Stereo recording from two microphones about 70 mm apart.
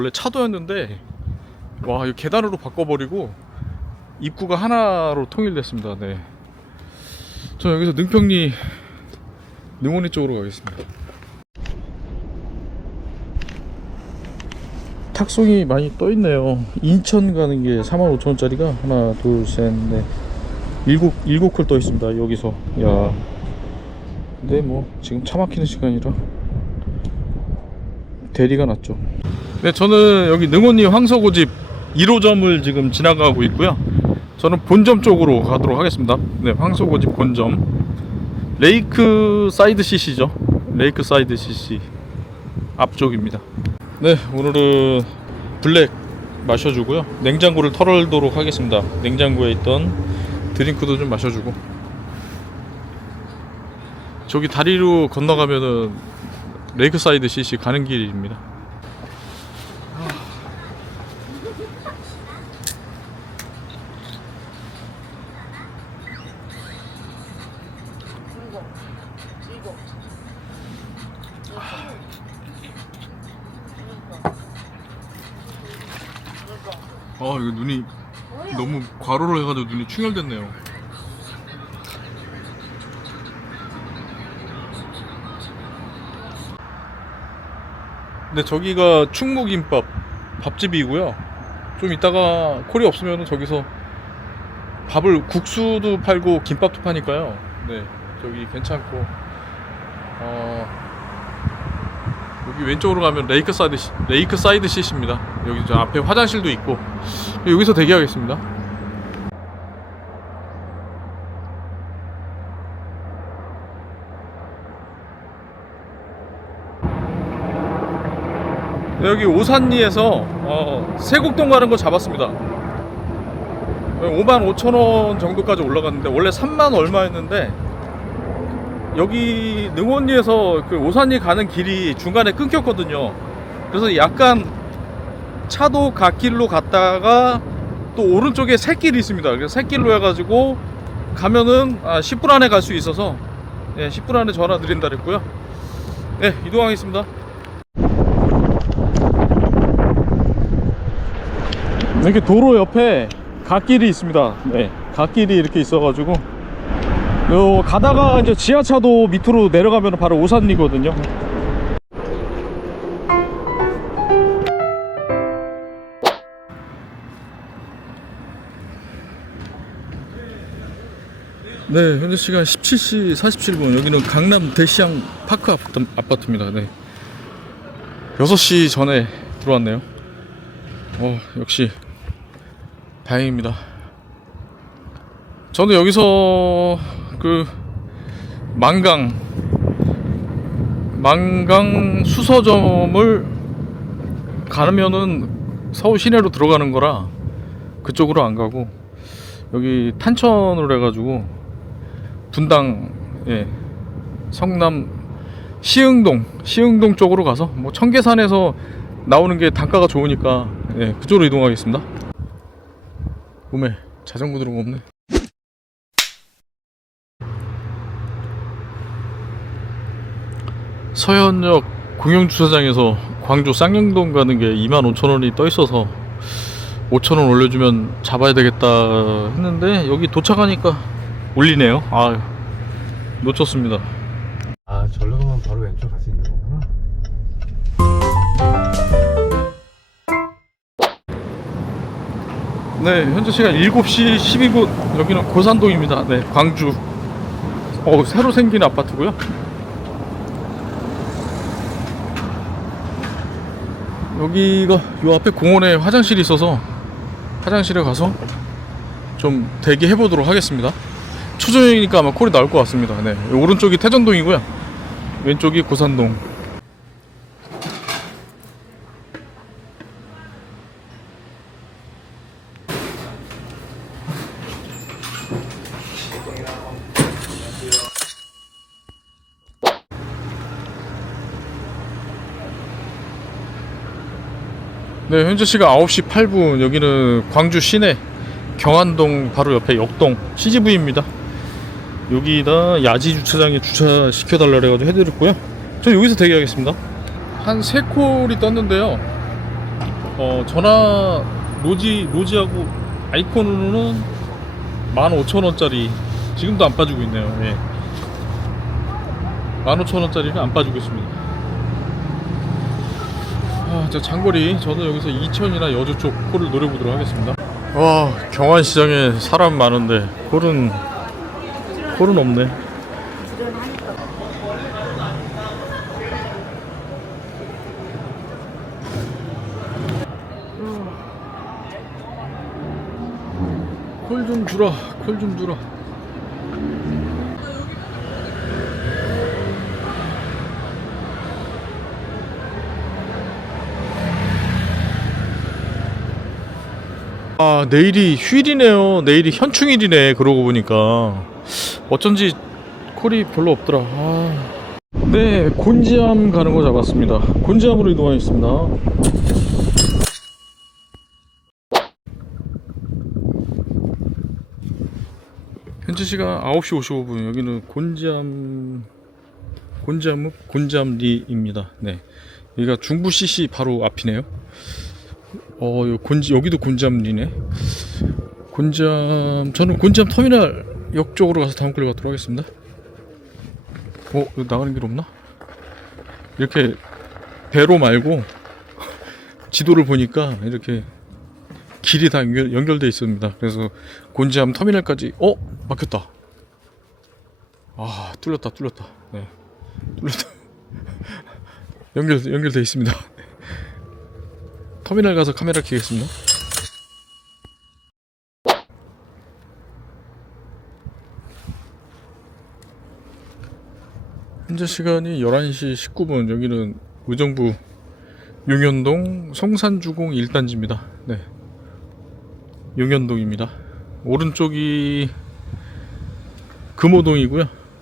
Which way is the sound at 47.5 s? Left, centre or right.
Centre.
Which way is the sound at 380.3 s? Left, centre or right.
Centre.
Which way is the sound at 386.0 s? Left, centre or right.
Centre.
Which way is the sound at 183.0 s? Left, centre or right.
Centre.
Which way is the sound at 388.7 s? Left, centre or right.
Centre.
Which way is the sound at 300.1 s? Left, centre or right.
Centre.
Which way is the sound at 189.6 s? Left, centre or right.
Centre.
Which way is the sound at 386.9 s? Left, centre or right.
Centre.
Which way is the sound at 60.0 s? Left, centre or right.
Centre.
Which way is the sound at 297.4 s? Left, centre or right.
Centre.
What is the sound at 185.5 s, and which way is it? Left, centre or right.
Speech, centre.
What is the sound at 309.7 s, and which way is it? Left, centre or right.
Speech, centre.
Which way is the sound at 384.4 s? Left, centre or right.
Centre.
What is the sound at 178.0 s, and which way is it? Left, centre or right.
A man's voice, centre.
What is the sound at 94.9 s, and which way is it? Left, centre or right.
Speech, centre.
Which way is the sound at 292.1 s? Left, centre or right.
Centre.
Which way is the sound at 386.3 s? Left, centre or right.
Centre.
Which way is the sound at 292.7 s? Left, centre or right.
Centre.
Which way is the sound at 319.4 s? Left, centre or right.
Centre.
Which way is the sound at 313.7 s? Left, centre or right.
Centre.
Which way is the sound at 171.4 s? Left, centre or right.
Right.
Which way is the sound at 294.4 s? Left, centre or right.
Right.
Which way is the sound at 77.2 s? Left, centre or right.
Centre.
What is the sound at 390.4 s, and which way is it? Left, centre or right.
A man's voice, centre.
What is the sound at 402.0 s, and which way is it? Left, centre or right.
Speech, centre.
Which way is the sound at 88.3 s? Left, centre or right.
Centre.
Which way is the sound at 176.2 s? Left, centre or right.
Right.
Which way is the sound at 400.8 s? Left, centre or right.
Centre.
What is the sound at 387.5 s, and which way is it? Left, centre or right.
A man's voice, centre.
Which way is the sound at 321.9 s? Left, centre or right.
Right.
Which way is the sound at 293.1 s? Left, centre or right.
Right.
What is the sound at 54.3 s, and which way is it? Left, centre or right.
Speech, centre.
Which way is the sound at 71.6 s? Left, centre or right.
Centre.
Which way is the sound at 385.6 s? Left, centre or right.
Left.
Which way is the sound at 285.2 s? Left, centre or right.
Centre.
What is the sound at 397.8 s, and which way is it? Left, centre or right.
Speech, centre.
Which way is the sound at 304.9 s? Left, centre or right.
Centre.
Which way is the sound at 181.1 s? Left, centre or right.
Centre.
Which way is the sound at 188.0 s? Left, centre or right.
Centre.